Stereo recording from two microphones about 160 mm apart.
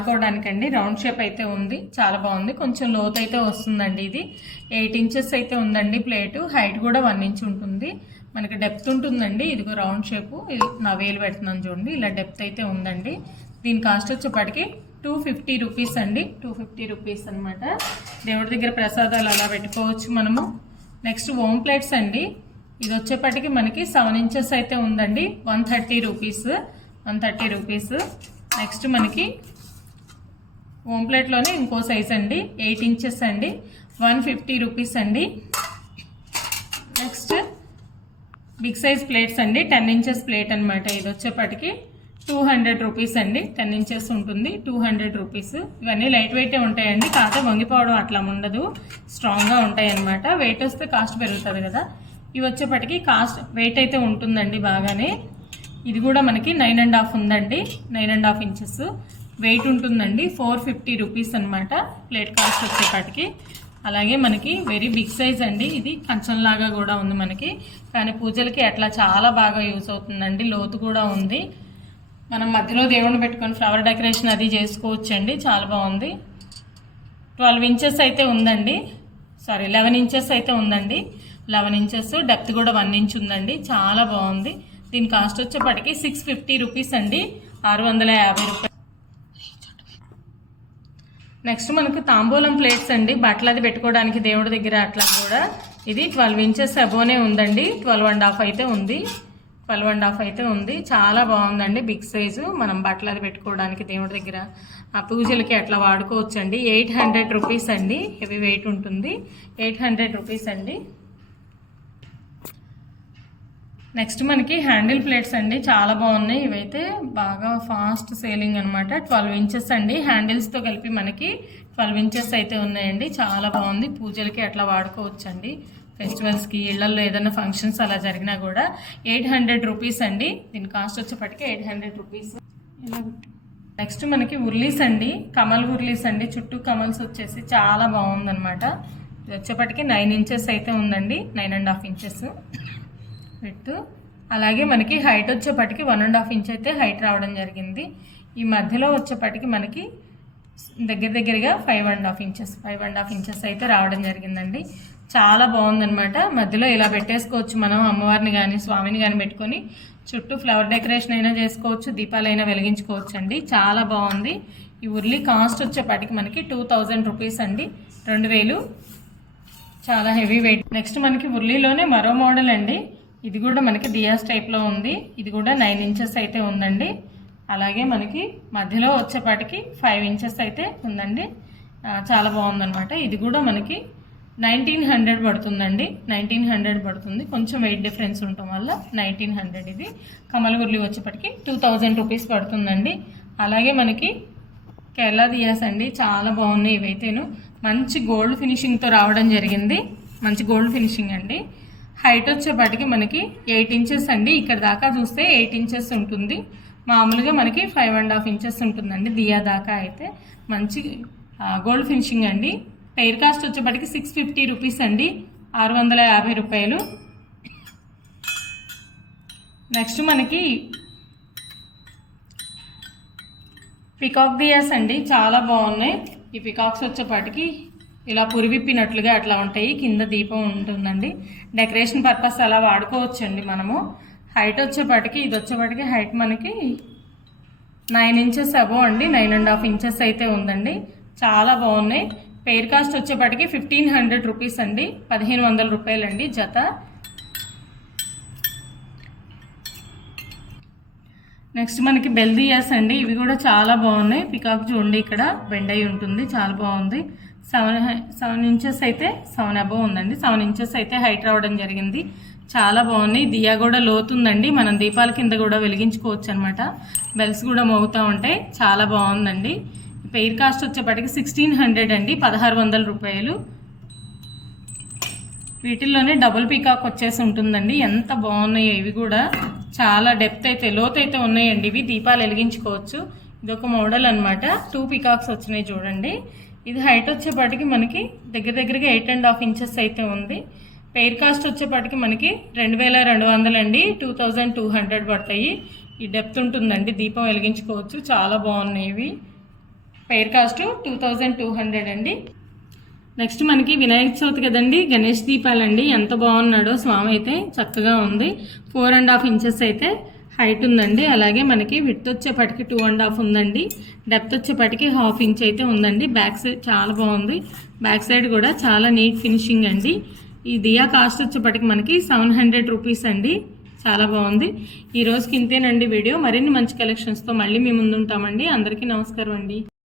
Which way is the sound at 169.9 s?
75° left (ahead or behind).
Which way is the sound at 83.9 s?
45° left (ahead or behind).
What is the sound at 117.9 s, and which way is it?
A woman's voice, 75° left (ahead or behind).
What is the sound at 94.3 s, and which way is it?
A woman's voice, 65° left (ahead or behind).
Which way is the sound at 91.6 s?
65° left (ahead or behind).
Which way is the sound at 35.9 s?
80° left.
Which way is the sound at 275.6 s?
50° left (ahead or behind).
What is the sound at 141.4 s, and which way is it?
A woman's voice, 60° left (ahead or behind).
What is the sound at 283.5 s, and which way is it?
A woman's voice, 50° left (ahead or behind).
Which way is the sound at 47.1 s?
65° left (ahead or behind).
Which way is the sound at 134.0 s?
70° left (ahead or behind).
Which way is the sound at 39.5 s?
55° left (ahead or behind).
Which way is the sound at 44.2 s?
60° left (ahead or behind).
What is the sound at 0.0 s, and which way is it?
A woman's voice, 70° left (ahead or behind).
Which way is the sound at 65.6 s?
Centre (ahead or behind).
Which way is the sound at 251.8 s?
45° left (ahead or behind).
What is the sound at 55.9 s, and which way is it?
A woman's voice, 65° left (ahead or behind).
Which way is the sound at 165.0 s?
75° left (ahead or behind).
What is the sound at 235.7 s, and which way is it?
A woman's voice, 65° left (ahead or behind).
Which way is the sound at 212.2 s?
60° left (ahead or behind).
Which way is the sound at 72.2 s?
55° left (ahead or behind).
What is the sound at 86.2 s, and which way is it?
A woman's voice, 55° left (ahead or behind).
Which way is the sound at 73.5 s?
50° left (ahead or behind).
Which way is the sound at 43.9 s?
45° left (ahead or behind).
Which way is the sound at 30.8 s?
55° left (ahead or behind).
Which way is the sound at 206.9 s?
70° left (ahead or behind).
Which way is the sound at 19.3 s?
70° left (ahead or behind).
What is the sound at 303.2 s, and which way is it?
A woman's voice, 40° left (ahead or behind).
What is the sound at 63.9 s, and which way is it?
A woman's voice, 65° left (ahead or behind).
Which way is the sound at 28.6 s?
65° left (ahead or behind).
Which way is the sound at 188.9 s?
55° left (ahead or behind).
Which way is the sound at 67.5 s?
55° left (ahead or behind).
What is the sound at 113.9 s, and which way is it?
A woman's voice, 65° left (ahead or behind).